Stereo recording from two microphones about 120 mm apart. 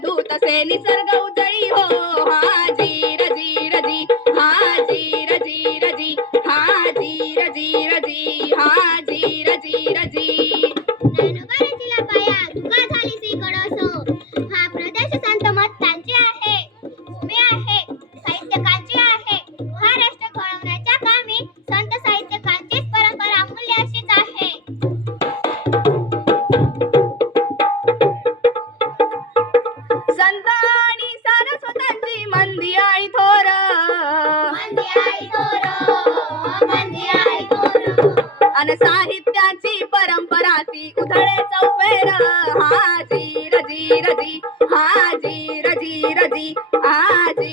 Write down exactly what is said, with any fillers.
तसे निसर्ग उजळी हो हा जीर जीर जी हा जीर जीर जी हा जीर जीर जी हा जीर जीर जी नैनोबाराचीला पाया तुका झाली सी कडसो हा प्रदेश संत मत त्यांचे आहे भूमी आहे साहित्यकांची आहे महाराष्ट्र घडवण्याच्या कामी संत साहित्यकांचीच परंपरा अमूल्य अशीच आहे संत आणि सारस्वतांची मंदी आई थोर मंदी आई थोर मंदी आई थोर अन साहित्याची परंपरा ती उधळे चौफेर हा जीर जीर जी हा जीर जीर जी हा जी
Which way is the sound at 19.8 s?
40° left (ahead or behind).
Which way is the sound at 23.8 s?
40° left (ahead or behind).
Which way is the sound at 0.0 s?
30° left (ahead or behind).